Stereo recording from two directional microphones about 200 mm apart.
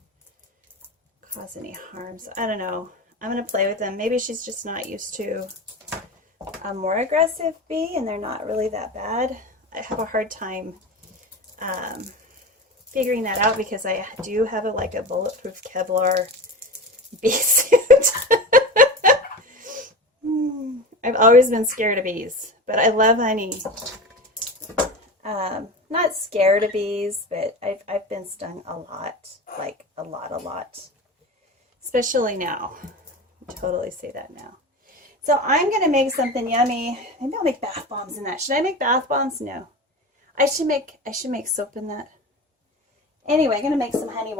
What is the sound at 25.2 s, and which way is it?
A woman's voice, 30° right (ahead or behind).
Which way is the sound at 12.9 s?
45° right (ahead or behind).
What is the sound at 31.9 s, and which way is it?
A woman's voice, 40° right (ahead or behind).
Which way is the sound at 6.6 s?
40° right (ahead or behind).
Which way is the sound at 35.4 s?
40° right (ahead or behind).